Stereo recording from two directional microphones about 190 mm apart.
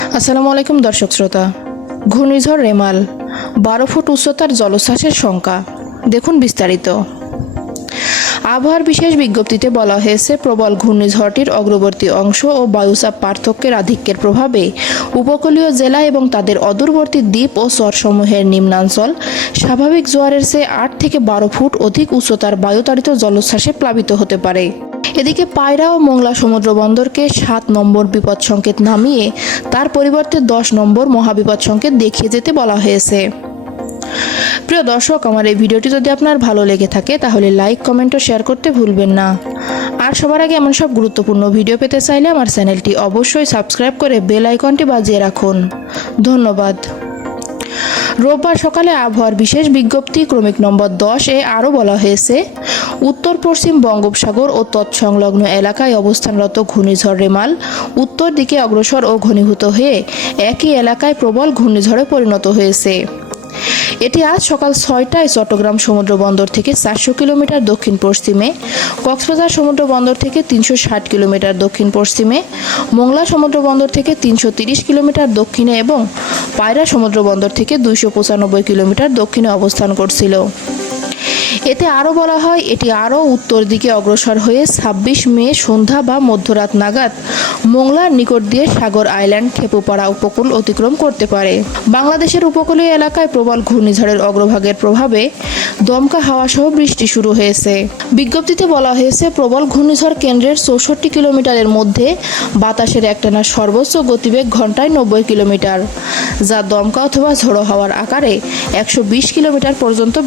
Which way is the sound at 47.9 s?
40° left (ahead or behind).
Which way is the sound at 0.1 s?
40° left (ahead or behind).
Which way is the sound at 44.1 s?
45° left (ahead or behind).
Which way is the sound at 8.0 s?
45° left (ahead or behind).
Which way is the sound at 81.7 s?
45° left (ahead or behind).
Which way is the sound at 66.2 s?
40° left (ahead or behind).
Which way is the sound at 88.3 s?
40° left (ahead or behind).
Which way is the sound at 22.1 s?
40° left (ahead or behind).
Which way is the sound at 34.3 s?
40° left (ahead or behind).